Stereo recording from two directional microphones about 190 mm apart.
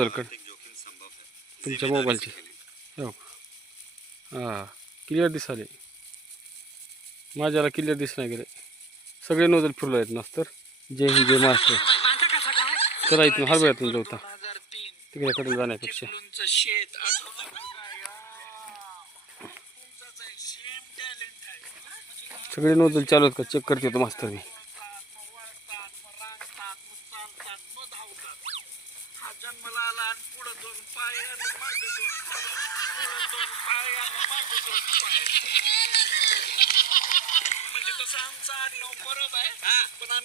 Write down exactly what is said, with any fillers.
तुमच्या मोबाईलची हो हां क्लिअर दिसाले माझ्याला क्लिअर दिस नाही गेले सगळे नोजल फिरलो आहेत नसतर जय हिंद जय महाराष्ट्र चला इथून हरभऱ्यातून जाऊ तिकडेकडून जाण्यापेक्षा सगळे नोजल चालू आहेत का चेक करते होतो मास्तर मी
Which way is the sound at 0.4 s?
45° left (ahead or behind).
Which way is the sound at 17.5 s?
30° left (ahead or behind).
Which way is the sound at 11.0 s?
30° left (ahead or behind).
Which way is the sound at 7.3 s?
Centre (ahead or behind).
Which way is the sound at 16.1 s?
65° left (ahead or behind).